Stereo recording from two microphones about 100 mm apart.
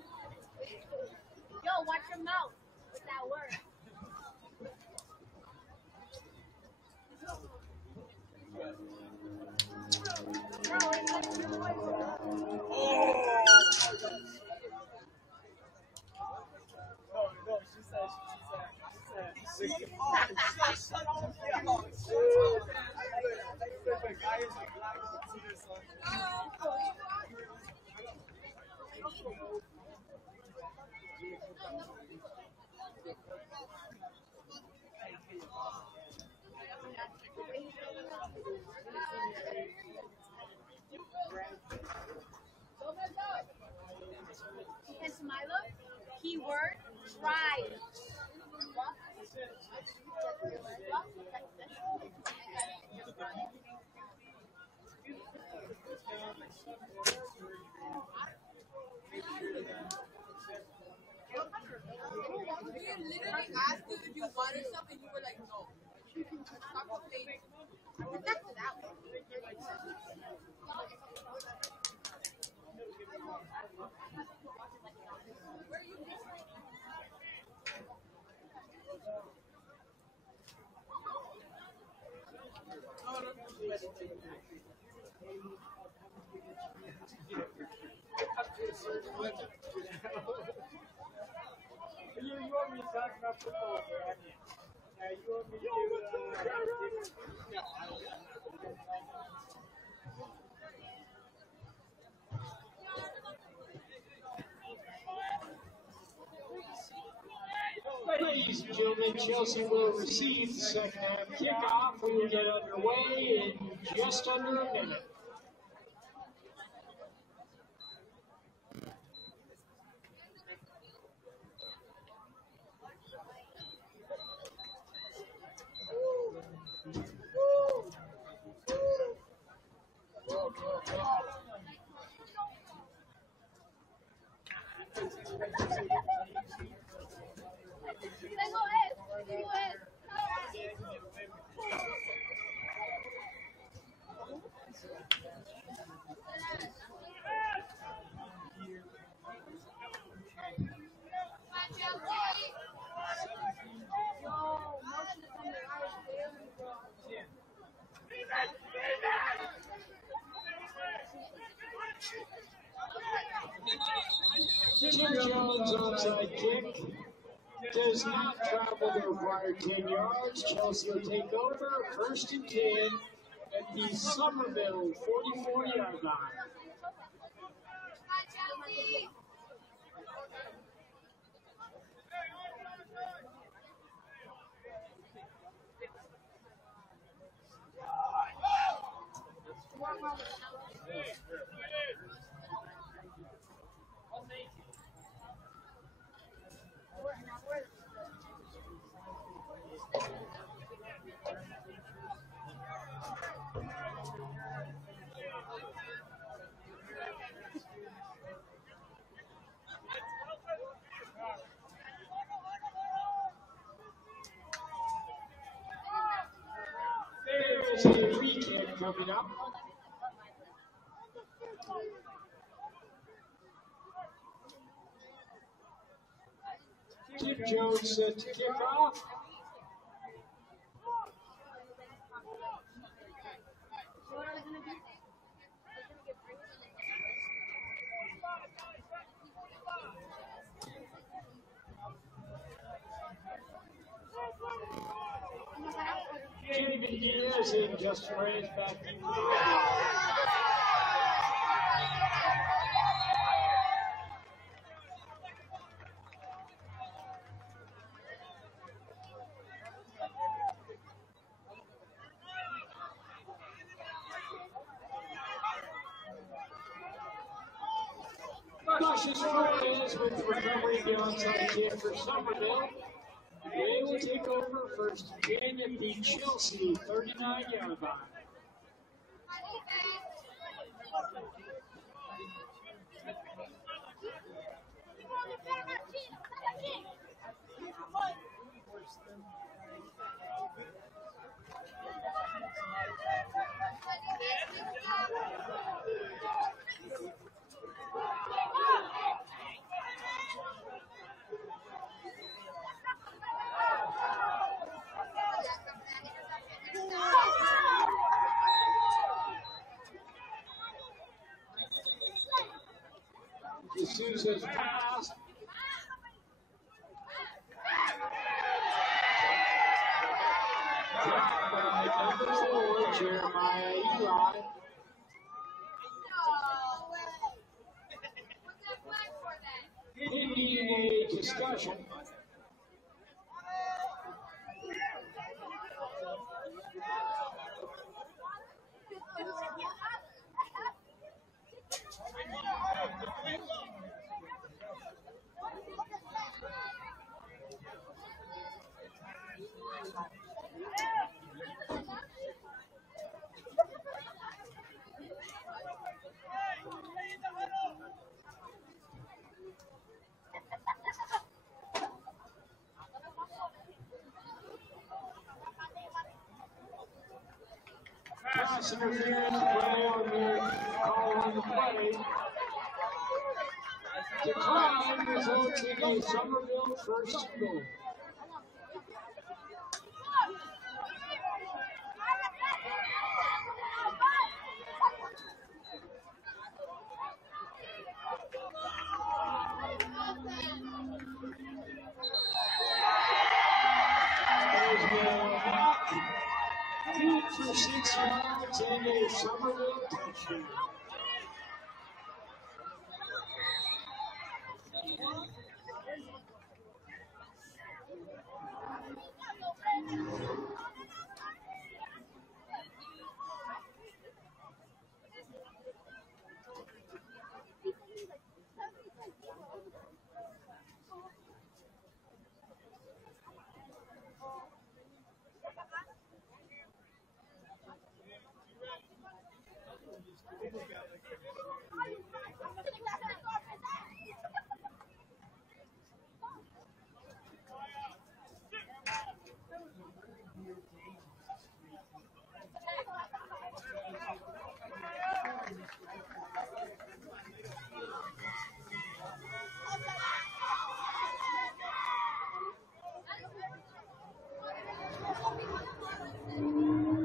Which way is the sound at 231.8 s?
Centre (ahead or behind).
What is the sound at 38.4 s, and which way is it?
Chatter, 30° right (ahead or behind).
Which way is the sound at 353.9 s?
35° left (ahead or behind).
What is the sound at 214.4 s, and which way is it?
Emergency vehicle, centre (ahead or behind).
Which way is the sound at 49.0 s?
35° right (ahead or behind).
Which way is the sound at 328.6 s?
30° left (ahead or behind).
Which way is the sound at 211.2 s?
Centre (ahead or behind).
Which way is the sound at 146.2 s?
35° left (ahead or behind).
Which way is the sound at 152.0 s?
Centre (ahead or behind).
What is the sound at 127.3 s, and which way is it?
Pigeon, 45° right (ahead or behind).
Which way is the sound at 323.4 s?
40° left (ahead or behind).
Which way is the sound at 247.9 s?
Centre (ahead or behind).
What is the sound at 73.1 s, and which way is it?
Chatter, 35° left (ahead or behind).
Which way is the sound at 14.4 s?
35° right (ahead or behind).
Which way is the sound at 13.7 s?
35° left (ahead or behind).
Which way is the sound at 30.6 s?
Centre (ahead or behind).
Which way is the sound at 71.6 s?
35° left (ahead or behind).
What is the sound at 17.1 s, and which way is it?
Vehicle, 30° left (ahead or behind).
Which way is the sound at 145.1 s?
50° right (ahead or behind).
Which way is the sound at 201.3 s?
Centre (ahead or behind).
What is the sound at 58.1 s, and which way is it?
Chatter, 35° right (ahead or behind).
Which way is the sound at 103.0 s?
35° right (ahead or behind).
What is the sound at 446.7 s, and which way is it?
Chatter, centre (ahead or behind).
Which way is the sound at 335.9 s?
30° left (ahead or behind).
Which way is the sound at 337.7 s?
30° left (ahead or behind).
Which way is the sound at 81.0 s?
40° right (ahead or behind).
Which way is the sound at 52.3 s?
Centre (ahead or behind).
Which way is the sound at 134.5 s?
40° right (ahead or behind).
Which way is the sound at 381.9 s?
Centre (ahead or behind).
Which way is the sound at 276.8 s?
35° right (ahead or behind).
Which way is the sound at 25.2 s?
35° right (ahead or behind).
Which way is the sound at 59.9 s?
35° right (ahead or behind).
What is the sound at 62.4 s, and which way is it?
Chatter, 40° right (ahead or behind).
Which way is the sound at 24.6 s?
35° right (ahead or behind).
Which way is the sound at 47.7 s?
30° right (ahead or behind).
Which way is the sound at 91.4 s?
Centre (ahead or behind).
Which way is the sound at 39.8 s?
35° right (ahead or behind).